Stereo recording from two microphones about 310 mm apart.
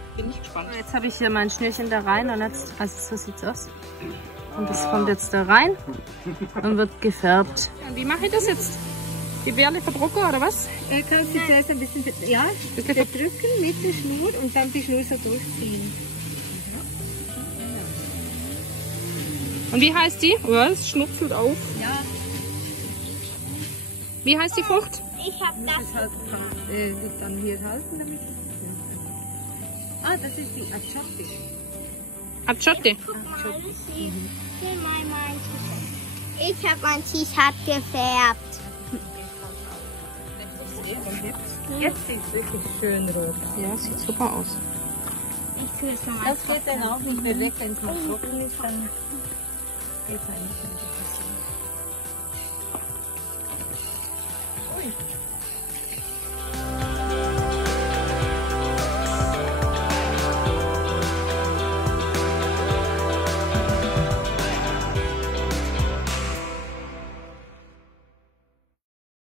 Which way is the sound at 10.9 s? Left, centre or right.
Left.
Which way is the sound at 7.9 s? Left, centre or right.
Right.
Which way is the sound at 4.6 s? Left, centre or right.
Centre.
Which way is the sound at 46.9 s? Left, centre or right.
Centre.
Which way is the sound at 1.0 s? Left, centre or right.
Centre.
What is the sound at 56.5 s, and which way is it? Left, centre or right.
Music, centre.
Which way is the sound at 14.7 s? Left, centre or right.
Left.